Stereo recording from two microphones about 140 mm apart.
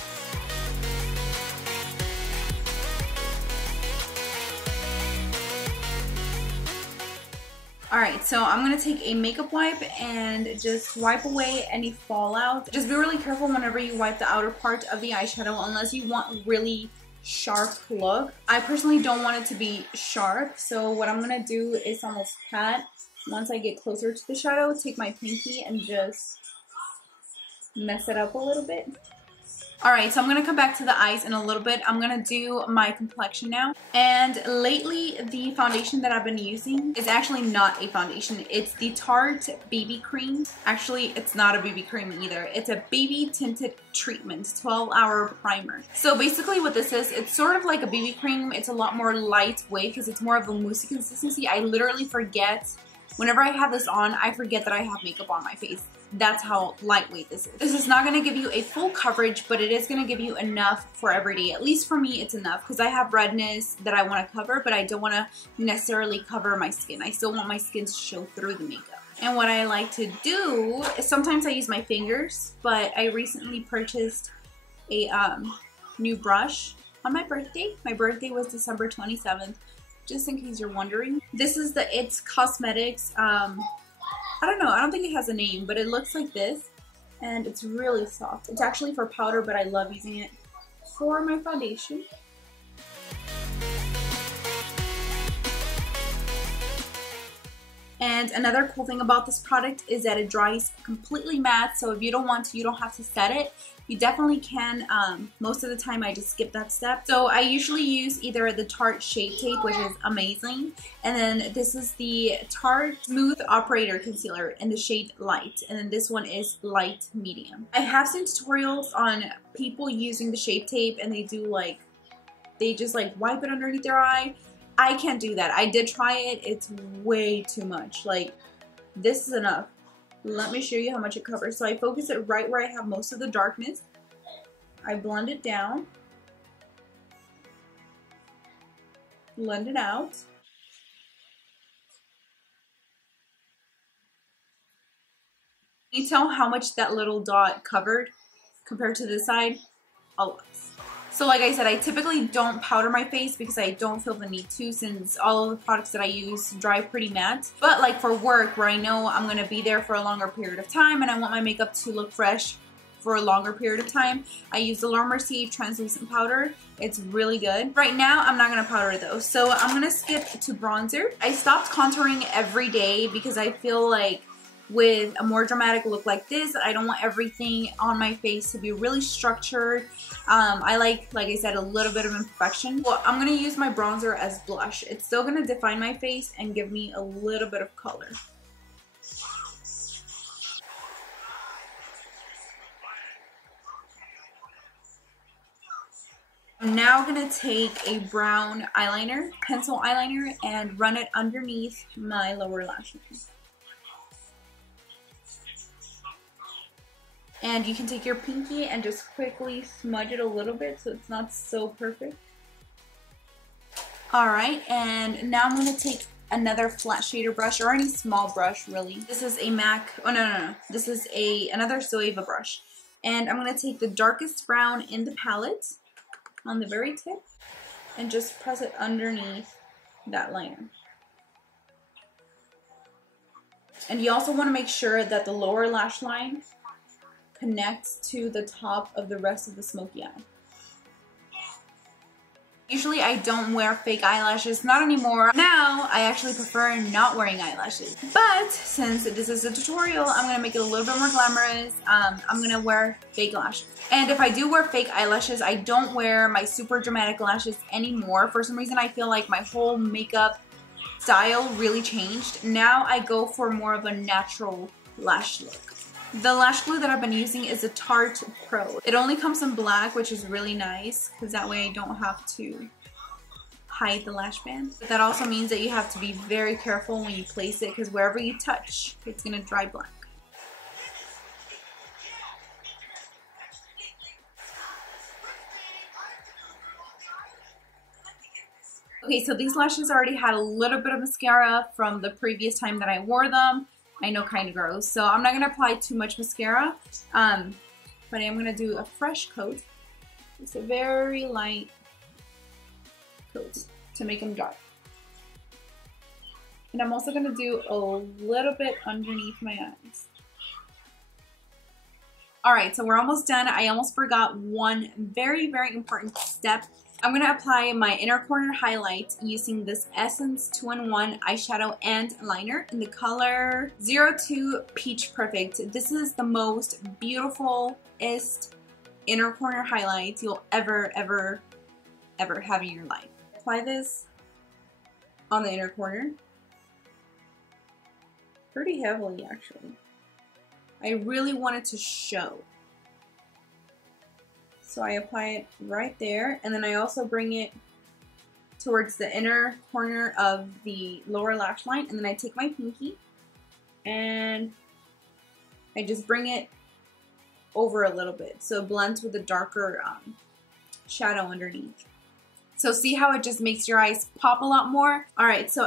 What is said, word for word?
Alright, so I'm going to take a makeup wipe and just wipe away any fallout. Just be really careful whenever you wipe the outer part of the eyeshadow unless you want really sharp look. I personally don't want it to be sharp, so what I'm going to do is on this pat, once I get closer to the shadow, take my pinky and just mess it up a little bit. Alright, so I'm going to come back to the eyes in a little bit. I'm going to do my complexion now. And lately, the foundation that I've been using is actually not a foundation. It's the Tarte B B Cream. Actually, it's not a B B cream either. It's a baby tinted treatment, twelve hour primer. So basically what this is, it's sort of like a B B cream. It's a lot more lightweight because it's more of a moussey consistency. I literally forget, whenever I have this on, I forget that I have makeup on my face. That's how lightweight this is. This is not going to give you a full coverage, but it is going to give you enough for every day. At least for me, it's enough because I have redness that I want to cover, but I don't want to necessarily cover my skin. I still want my skin to show through the makeup. And what I like to do is sometimes I use my fingers, but I recently purchased a um, new brush on my birthday. My birthday was December twenty-seventh, just in case you're wondering. This is the It's Cosmetics um, I don't know, I don't think it has a name, but it looks like this, and it's really soft. It's actually for powder, but I love using it for my foundation. And another cool thing about this product is that it dries completely matte, so if you don't want to, you don't have to set it. You definitely can. Um, most of the time I just skip that step. So I usually use either the Tarte Shape Tape, which is amazing, and then this is the Tarte Smooth Operator Concealer in the shade Light, and then this one is Light Medium. I have seen tutorials on people using the Shape Tape and they do like, they just like wipe it underneath their eye. I can't do that. I did try it. It's way too much. Like, this is enough. Let me show you how much it covers. So I focus it right where I have most of the darkness. I blend it down. Blend it out. Can you tell how much that little dot covered compared to this side? A lot. So like I said, I typically don't powder my face because I don't feel the need to, since all of the products that I use dry pretty matte. But like for work, where I know I'm going to be there for a longer period of time and I want my makeup to look fresh for a longer period of time, I use the Laura Mercier translucent powder. It's really good. Right now, I'm not going to powder though, so I'm going to skip to bronzer. I stopped contouring every day because I feel like with a more dramatic look like this, I don't want everything on my face to be really structured. Um, I like, like I said, a little bit of imperfection. Well, I'm going to use my bronzer as blush. It's still going to define my face and give me a little bit of color. I'm now going to take a brown eyeliner, pencil eyeliner, and run it underneath my lower lash line. And you can take your pinky and just quickly smudge it a little bit so it's not so perfect. Alright, and now I'm going to take another flat shader brush, or any small brush really. This is a MAC, oh no no no, this is a another Zoeva brush. And I'm going to take the darkest brown in the palette on the very tip and just press it underneath that liner. And you also want to make sure that the lower lash line connects to the top of the rest of the smoky eye. Usually I don't wear fake eyelashes, not anymore. Now I actually prefer not wearing eyelashes. But since this is a tutorial, I'm going to make it a little bit more glamorous. Um, I'm going to wear fake lashes. And if I do wear fake eyelashes, I don't wear my super dramatic lashes anymore. For some reason I feel like my whole makeup style really changed. Now I go for more of a natural lash look. The lash glue that I've been using is a Tarte Pro. It only comes in black, which is really nice because that way I don't have to hide the lash band. But that also means that you have to be very careful when you place it because wherever you touch, it's going to dry black. Okay, so these lashes already had a little bit of mascara from the previous time that I wore them. I know, kind of gross, so I'm not going to apply too much mascara, um, but I am going to do a fresh coat. It's a very light coat to make them dark. And I'm also going to do a little bit underneath my eyes. Alright, so we're almost done. I almost forgot one very, very important step. I'm going to apply my inner corner highlight using this Essence two in one eyeshadow and liner in the color zero two Peach Perfect. This is the most beautifulest inner corner highlight you'll ever, ever, ever have in your life. Apply this on the inner corner. Pretty heavily, actually. I really want it to show. So I apply it right there, and then I also bring it towards the inner corner of the lower lash line, and then I take my pinky and I just bring it over a little bit so it blends with the darker um, shadow underneath. So see how it just makes your eyes pop a lot more? Alright, so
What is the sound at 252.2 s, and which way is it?
A woman's voice, 15° left (ahead or behind).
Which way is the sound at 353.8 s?
15° left (ahead or behind).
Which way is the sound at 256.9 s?
5° left (ahead or behind).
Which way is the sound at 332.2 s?
Centre (ahead or behind).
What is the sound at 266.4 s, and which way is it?
Speech, 5° left (ahead or behind).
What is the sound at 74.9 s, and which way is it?
A woman's voice, 5° left (ahead or behind).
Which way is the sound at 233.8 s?
15° left (ahead or behind).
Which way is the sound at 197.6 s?
10° left (ahead or behind).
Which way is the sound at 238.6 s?
15° left (ahead or behind).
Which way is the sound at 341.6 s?
Centre (ahead or behind).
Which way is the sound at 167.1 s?
Centre (ahead or behind).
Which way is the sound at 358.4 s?
20° left (ahead or behind).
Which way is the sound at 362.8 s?
Centre (ahead or behind).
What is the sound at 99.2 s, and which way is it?
A woman's voice, centre (ahead or behind).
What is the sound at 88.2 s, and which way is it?
A woman's voice, centre (ahead or behind).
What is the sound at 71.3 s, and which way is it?
A woman's voice, 5° left (ahead or behind).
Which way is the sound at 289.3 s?
Centre (ahead or behind).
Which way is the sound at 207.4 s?
Centre (ahead or behind).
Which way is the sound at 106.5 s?
15° left (ahead or behind).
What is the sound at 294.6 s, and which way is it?
Speech, centre (ahead or behind).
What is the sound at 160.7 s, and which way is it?
A woman's voice, 5° left (ahead or behind).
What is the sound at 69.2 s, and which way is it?
A woman's voice, 5° left (ahead or behind).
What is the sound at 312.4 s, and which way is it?
Speech, 5° left (ahead or behind).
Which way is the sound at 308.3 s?
Centre (ahead or behind).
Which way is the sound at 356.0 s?
15° left (ahead or behind).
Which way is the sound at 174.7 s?
Centre (ahead or behind).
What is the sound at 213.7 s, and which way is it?
Speech, centre (ahead or behind).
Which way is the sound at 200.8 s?
5° left (ahead or behind).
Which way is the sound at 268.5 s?
5° left (ahead or behind).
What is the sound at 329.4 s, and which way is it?
Speech, centre (ahead or behind).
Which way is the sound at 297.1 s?
Centre (ahead or behind).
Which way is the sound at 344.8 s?
10° left (ahead or behind).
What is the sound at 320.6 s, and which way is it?
Speech, 10° left (ahead or behind).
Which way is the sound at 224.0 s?
5° left (ahead or behind).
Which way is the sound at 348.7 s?
5° left (ahead or behind).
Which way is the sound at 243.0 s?
10° left (ahead or behind).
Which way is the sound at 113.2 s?
Centre (ahead or behind).